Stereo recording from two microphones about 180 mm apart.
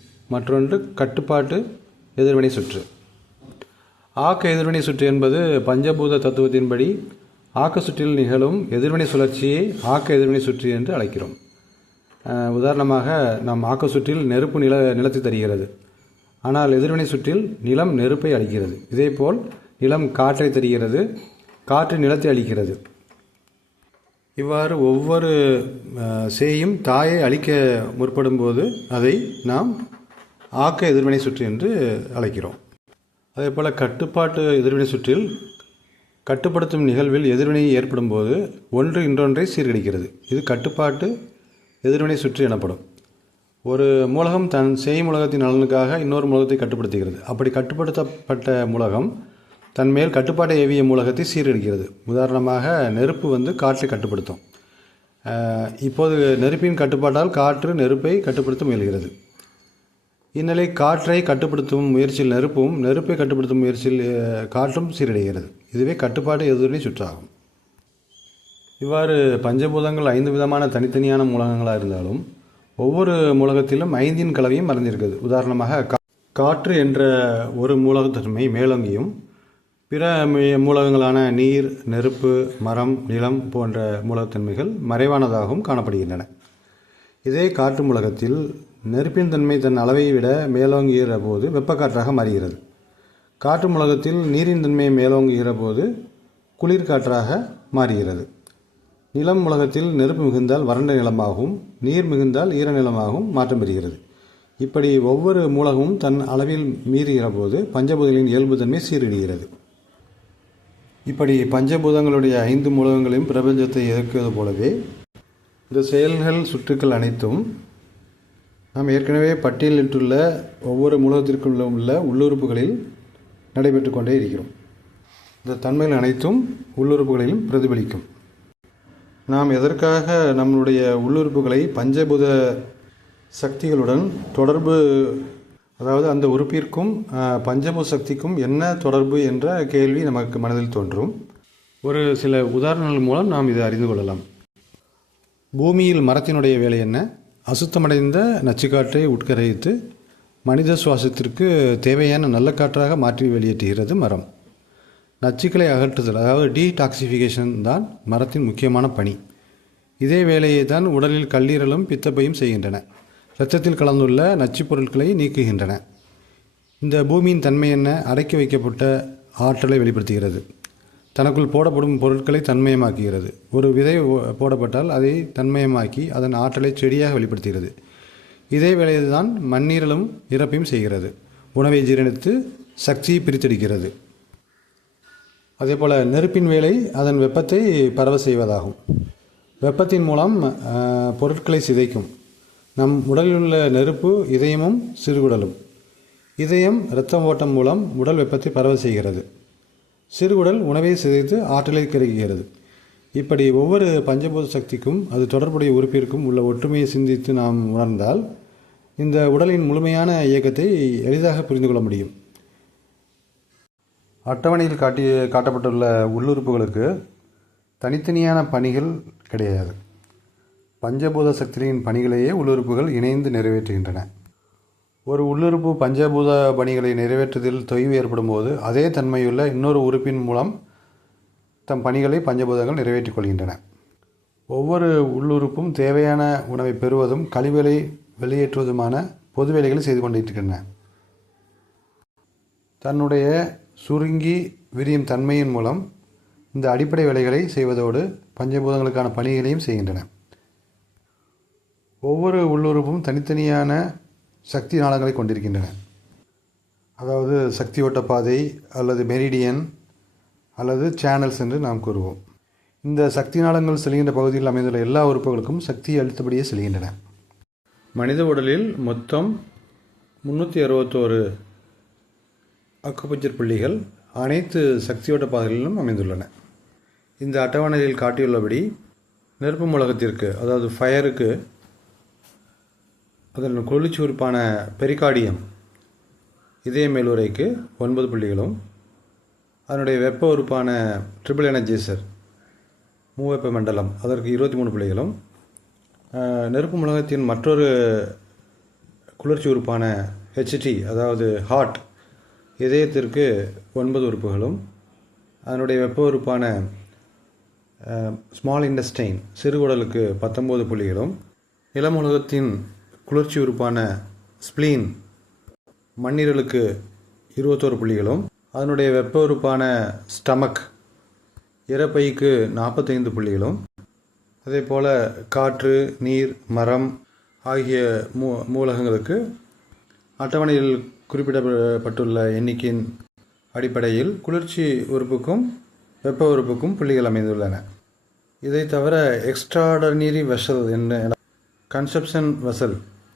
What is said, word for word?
மற்றொன்று கட்டுப்பாட்டு எதிர்வினை சுற்று. ஆக்க எதிர்வினை சுற்று என்பது பஞ்சபூத தத்துவத்தின்படி ஆக்க சுற்றில் நிகழும் எதிர்வினை சுழற்சியை ஆக்க எதிர்வினை சுற்று என்று அழைக்கிறோம். உதாரணமாக, நம் ஆக்க சுற்றில் நெருப்பு நில நிலத்தை தருகிறது, ஆனால் எதிர்வினை சுற்றில் நிலம் நெருப்பை அளிக்கிறது. இதேபோல் நிலம் காற்றை தருகிறது, காற்று நிலத்தை அளிக்கிறது. இவ்வாறு ஒவ்வொரு சேயும் தாயை அழிக்க முற்படும் போது அதை நாம் ஆக்க எதிர்வினை சுற்று என்று அழைக்கிறோம். அதே போல் கட்டுப்பாட்டு எதிர்வினை சுற்றில் கட்டுப்படுத்தும் நிகழ்வில் எதிர்வினை ஏற்படும் போது ஒன்று இன்னொன்றை சீர்கடிக்கிறது. இது கட்டுப்பாட்டு எதிர்வினை சுற்று எனப்படும். ஒரு மூலகம் தன் சேய் மூலகத்தின் நலனுக்காக இன்னொரு மூலகத்தை கட்டுப்படுத்துகிறது. அப்படி கட்டுப்படுத்தப்பட்ட மூலகம் தன் மேல் கட்டுப்பாட்டை ஏவிய மூலகத்தை சீர்கடிக்கிறது. உதாரணமாக, நெருப்பு வந்து காற்றை கட்டுப்படுத்தும். இப்போது நெருப்பின் கட்டுப்பாட்டால் காற்று நெருப்பை கட்டுப்படுத்த முயல்கிறது. இந்நிலை காற்றை கட்டுப்படுத்தும் முயற்சியில் நெருப்பும், நெருப்பை கட்டுப்படுத்தும் முயற்சியில் காற்றும் சீரடைகிறது. இதுவே கட்டுப்பாடு எதிர்வினை சுற்றாகும். இவ்வாறு பஞ்சபூதங்கள் ஐந்து விதமான தனித்தனியான மூலகங்களாக இருந்தாலும் ஒவ்வொரு மூலகத்திலும் ஐந்தின் கலவையும் மறைந்திருக்கிறது. உதாரணமாக, காற்று என்ற ஒரு மூலகத்தன்மை மேலோங்கியும் பிற மூலகங்களான நீர், நெருப்பு, மரம், நிலம் போன்ற மூலகத்தன்மைகள் மறைவானதாகவும் காணப்படுகின்றன. இதே காற்று மூலகத்தில் நெருப்பின் தன்மை தன் அளவை விட மேலோங்குகிற போது வெப்பக்காற்றாக மாறுகிறது. காற்று மூலகத்தில் நீரின் தன்மை மேலோங்குகிற போது குளிர்காற்றாக மாறுகிறது. நிலம் மூலகத்தில் நெருப்பு மிகுந்தால் வறண்ட நிலமாகவும், நீர் மிகுந்தால் ஈர நிலமாகவும் மாற்றம் பெறுகிறது. இப்படி ஒவ்வொரு மூலகமும் தன் அளவில் மீறுகிற போது பஞ்சபூதங்களின் இயல்புத்தன்மை சீரடைகிறது. இப்படி பஞ்சபூதங்களுடைய ஐந்து மூலகங்களையும் பிரபஞ்சத்தை எதிர்க்கிறது போலவே இந்த செயல்கள் சுற்றுக்கள் அனைத்தும் நாம் ஏற்கனவே பட்டியலிட்டுள்ள ஒவ்வொரு மூலகத்திற்குள்ள உள்ள உள்ளுறுப்புகளில் நடைபெற்று கொண்டே இருக்கிறோம். இந்த தன்மைகள் அனைத்தும் உள்ளுறுப்புகளிலும் பிரதிபலிக்கும். நாம் எதற்காக நம்முடைய உள்ளுறுப்புகளை பஞ்சபூத சக்திகளுடன் தொடர்பு, அதாவது அந்த உறுப்பிற்கும் பஞ்சபூத சக்திக்கும் என்ன தொடர்பு என்ற கேள்வி நமக்கு மனதில் தோன்றும். ஒரு சில உதாரணங்கள் மூலம் நாம் இதை அறிந்து கொள்ளலாம். பூமியில் மரத்தினுடைய வேலை என்ன? அசுத்தமடைந்த நச்சுக்காற்றை உட்கரைத்து மனித சுவாசத்திற்கு தேவையான நல்ல காற்றாக மாற்றி வெளியேற்றுகிறது மரம். நச்சுக்களை அகற்றுதல், அதாவது டீடாக்சிஃபிகேஷன் தான் மரத்தின் முக்கியமான பணி. இதே வேலையை தான் உடலில் கல்லீரலும் பித்தப்பையும் செய்கின்றன. இரத்தத்தில் கலந்துள்ள நச்சு பொருட்களை நீக்குகின்றன. இந்த பூமியின் தன்மை என்ன? அடக்கி வைக்கப்பட்ட ஆற்றலை வெளிப்படுத்துகிறது. தனக்குள் போடப்படும் பொருட்களை தன்மயமாக்குகிறது. ஒரு விதை போடப்பட்டால் அதை தன்மயமாக்கி அதன் ஆற்றலை செடியாக வெளிப்படுத்துகிறது. இதே வேளையை தான் மண்ணீரலும் இறப்பையும் செய்கிறது. உணவை ஜீரணித்து சக்தியை பிரித்தெடுக்கிறது. அதே போல் நெருப்பின் வேலை அதன் வெப்பத்தை பரவ செய்வதாகும். வெப்பத்தின் மூலம் பொருட்களை சிதைக்கும். நம் உடலில் உள்ள நெருப்பு இதயமும் சிறுகுடலும். இதயம் இரத்த ஓட்டம் மூலம் உடல் வெப்பத்தை பரவ செய்கிறது. சிறுகுடல் உணவை சிதைத்து ஆற்றலை கிடைக்கிறது. இப்படி ஒவ்வொரு பஞ்சபூத சக்திக்கும் அது தொடர்புடைய உறுப்பிற்கும் உள்ள ஒற்றுமையை சிந்தித்து நாம் உணர்ந்தால் இந்த உடலின் முழுமையான இயக்கத்தை எளிதாக புரிந்து கொள்ள முடியும். அட்டவணையில் காட்டி காட்டப்பட்டுள்ள உள்ளுறுப்புகளுக்கு தனித்தனியான பணிகள் கிடையாது. பஞ்சபூத சக்தியின் பணிகளையே உள்ளுறுப்புகள் இணைந்து நிறைவேற்றுகின்றன. ஒரு உள்ளுறுப்பு பஞ்சபூத பணிகளை நிறைவேற்றுவதில் தொய்வு ஏற்படும் போது அதே தன்மையுள்ள இன்னொரு உறுப்பின் மூலம் தம் பணிகளை பஞ்சபூதங்கள் நிறைவேற்றிக் கொள்கின்றன. ஒவ்வொரு உள்ளுறுப்பும் தேவையான உணவை பெறுவதும் கழிவுகளை வெளியேற்றுவதுமான பொது வேலைகளை செய்து கொண்டிருக்கின்றன. தன்னுடைய சுருங்கி விரியும் தன்மையின் மூலம் இந்த அடிப்படை வேலைகளை செய்வதோடு பஞ்சபூதங்களுக்கான பணிகளையும் செய்கின்றன. ஒவ்வொரு உள்ளுறுப்பும் தனித்தனியான சக்தி நாளங்களை கொண்டிருக்கின்றன. அதாவது சக்தி ஓட்டப்பாதை அல்லது மெரிடியன் அல்லது சேனல்ஸ் என்று நாம் கூறுவோம். இந்த சக்தி நாளங்கள் செல்கின்ற பகுதியில் அமைந்துள்ள எல்லா உறுப்புகளுக்கும் சக்தியை அளித்தபடியே செல்கின்றன. மனித உடலில் மொத்தம் முந்நூற்றி அறுபத்தோரு அக்குபஞ்சர் புள்ளிகள் அனைத்து சக்தியோட்ட பாதைகளிலும் அமைந்துள்ளன. இந்த அட்டவணையில் காட்டியுள்ளபடி நெருப்பு மூலகத்திற்கு அதாவது ஃபயருக்கு அதன் கொள்ளிச்சு உறுப்பான பெரிகார்டியம் இதய மேலுறைக்கு ஒன்பது புள்ளிகளும், அதனுடைய வெப்ப உறுப்பான ட்ரிபிள் எனர்ஜைசர் மூவெப்ப மண்டலம் அதற்கு இருபத்தி மூணு புள்ளிகளும், நெருப்பு மூலகத்தின் மற்றொரு குளிர்ச்சி உறுப்பான ஹெச்டி அதாவது ஹார்ட் இதயத்திற்கு ஒன்பது உறுப்புகளும், அதனுடைய வெப்ப உறுப்பான ஸ்மால் இன்டெஸ்டைன் சிறுகுடலுக்கு பத்தொம்போது புள்ளிகளும், இளமுலகத்தின் குளிர்ச்சி உறுப்பான ஸ்ப்ளீன் மண்ணீரலுக்கு இருபத்தோரு புள்ளிகளும், அதனுடைய வெப்ப உறுப்பான ஸ்டமக் இறப்பைக்கு நாற்பத்தைந்து புள்ளிகளும், அதே போல் காற்று நீர் மரம் ஆகிய மூ மூலகங்களுக்கு அட்டவணையில் குறிப்பிடப்பட்டுள்ள எண்ணிக்கையின் அடிப்படையில் குளிர்ச்சி உறுப்புக்கும் வெப்ப உறுப்புக்கும் புள்ளிகள் அமைந்துள்ளன. இதை தவிர எக்ஸ்ட்ராடர்னரி வெசல் என்ற கன்செப்ஷன் வெசல்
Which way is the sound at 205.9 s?
40° left (ahead or behind).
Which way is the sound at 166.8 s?
60° left (ahead or behind).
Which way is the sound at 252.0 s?
Centre (ahead or behind).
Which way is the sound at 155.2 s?
55° left (ahead or behind).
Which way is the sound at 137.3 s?
5° right (ahead or behind).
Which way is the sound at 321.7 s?
5° right (ahead or behind).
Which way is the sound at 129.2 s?
Centre (ahead or behind).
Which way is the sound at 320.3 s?
5° right (ahead or behind).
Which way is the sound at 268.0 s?
5° right (ahead or behind).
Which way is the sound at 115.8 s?
5° right (ahead or behind).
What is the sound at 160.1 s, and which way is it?
A man's voice, 60° left (ahead or behind).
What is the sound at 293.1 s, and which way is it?
Speech, 5° right (ahead or behind).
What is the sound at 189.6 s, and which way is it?
A man's voice, 30° left (ahead or behind).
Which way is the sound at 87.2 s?
20° left (ahead or behind).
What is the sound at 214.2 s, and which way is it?
A man's voice, 10° left (ahead or behind).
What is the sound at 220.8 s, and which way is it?
A man's voice, 10° left (ahead or behind).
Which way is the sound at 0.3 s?
Centre (ahead or behind).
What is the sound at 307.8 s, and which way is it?
Speech, 5° right (ahead or behind).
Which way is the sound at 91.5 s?
20° left (ahead or behind).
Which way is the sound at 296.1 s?
Centre (ahead or behind).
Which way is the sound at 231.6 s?
Centre (ahead or behind).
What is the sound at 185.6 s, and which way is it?
A man's voice, 30° left (ahead or behind).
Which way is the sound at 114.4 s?
5° left (ahead or behind).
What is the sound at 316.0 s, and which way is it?
Speech, centre (ahead or behind).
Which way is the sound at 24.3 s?
10° left (ahead or behind).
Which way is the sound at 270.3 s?
5° right (ahead or behind).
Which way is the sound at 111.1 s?
Centre (ahead or behind).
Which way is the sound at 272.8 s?
Centre (ahead or behind).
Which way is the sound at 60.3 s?
Centre (ahead or behind).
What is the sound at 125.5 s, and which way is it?
A man's voice, centre (ahead or behind).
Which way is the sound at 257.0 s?
5° left (ahead or behind).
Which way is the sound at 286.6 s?
5° right (ahead or behind).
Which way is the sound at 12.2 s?
10° left (ahead or behind).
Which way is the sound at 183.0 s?
60° left (ahead or behind).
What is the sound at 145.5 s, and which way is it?
Speech, 50° left (ahead or behind).